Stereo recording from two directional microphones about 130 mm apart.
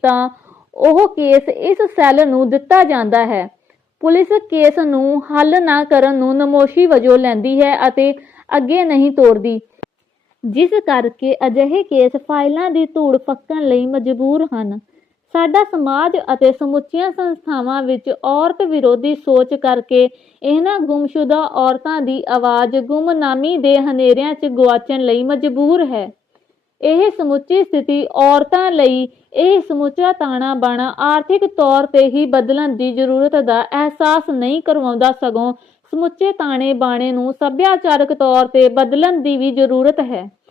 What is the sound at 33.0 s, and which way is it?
A woman's voice, 10° right (ahead or behind).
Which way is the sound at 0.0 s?
15° right (ahead or behind).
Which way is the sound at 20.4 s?
5° right (ahead or behind).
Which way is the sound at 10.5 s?
Centre (ahead or behind).